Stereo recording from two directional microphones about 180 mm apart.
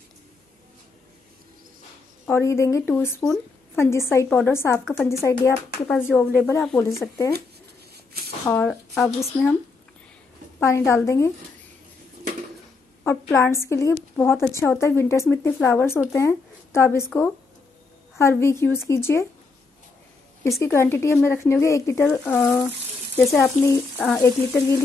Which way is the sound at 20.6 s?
15° left (ahead or behind).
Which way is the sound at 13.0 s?
15° left (ahead or behind).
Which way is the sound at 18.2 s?
15° left (ahead or behind).